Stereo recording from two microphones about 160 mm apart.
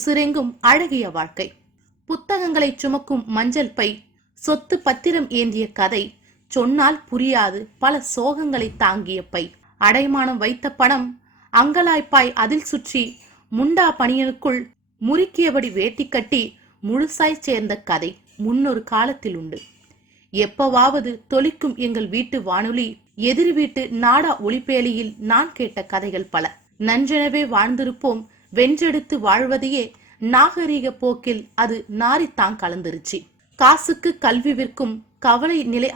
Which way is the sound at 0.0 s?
20° right (ahead or behind).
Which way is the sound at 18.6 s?
15° right (ahead or behind).